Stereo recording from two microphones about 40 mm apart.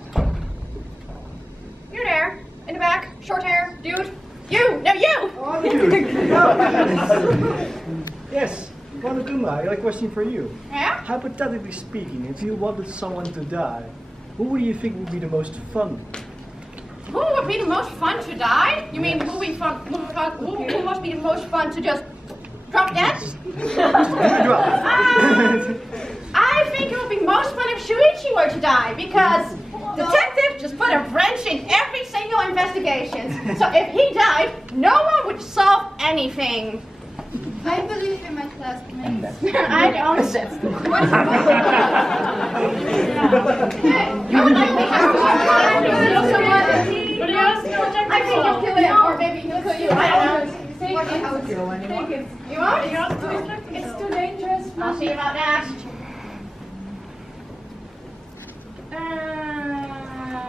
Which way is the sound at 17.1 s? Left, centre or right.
Centre.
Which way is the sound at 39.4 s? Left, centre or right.
Right.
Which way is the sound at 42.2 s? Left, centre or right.
Centre.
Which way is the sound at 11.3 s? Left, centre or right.
Right.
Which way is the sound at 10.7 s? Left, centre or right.
Centre.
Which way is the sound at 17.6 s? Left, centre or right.
Centre.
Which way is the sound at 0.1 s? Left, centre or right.
Centre.